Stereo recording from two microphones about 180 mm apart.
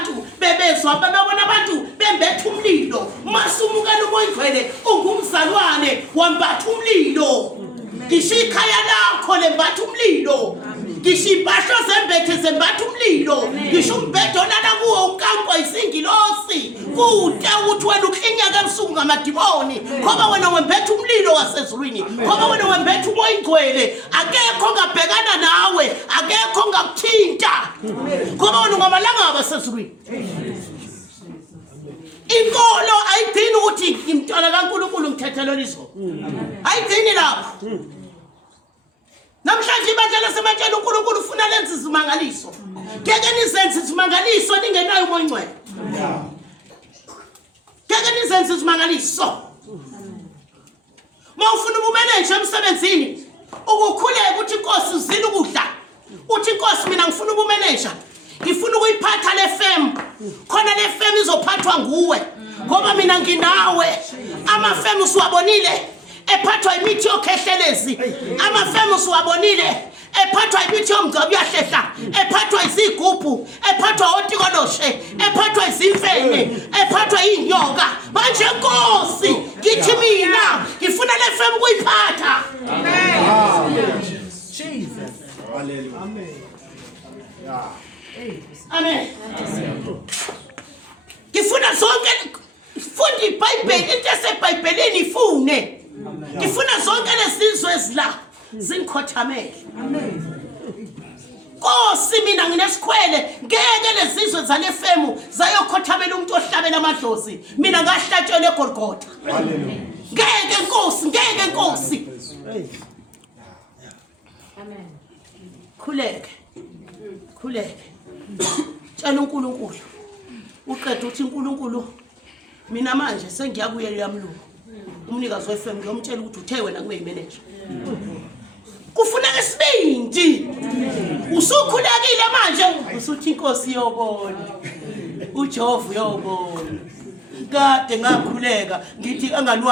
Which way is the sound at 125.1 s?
Centre (ahead or behind).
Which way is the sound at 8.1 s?
Centre (ahead or behind).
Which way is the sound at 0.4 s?
5° right (ahead or behind).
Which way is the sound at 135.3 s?
Centre (ahead or behind).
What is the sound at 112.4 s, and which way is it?
Speech, 45° right (ahead or behind).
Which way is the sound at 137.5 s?
Centre (ahead or behind).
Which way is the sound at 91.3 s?
5° right (ahead or behind).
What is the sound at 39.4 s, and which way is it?
A man's voice, centre (ahead or behind).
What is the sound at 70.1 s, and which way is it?
Speech, centre (ahead or behind).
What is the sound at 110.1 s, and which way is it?
Speech, centre (ahead or behind).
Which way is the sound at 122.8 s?
Centre (ahead or behind).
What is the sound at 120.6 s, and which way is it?
A man's voice, centre (ahead or behind).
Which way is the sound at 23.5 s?
5° right (ahead or behind).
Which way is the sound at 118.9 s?
5° right (ahead or behind).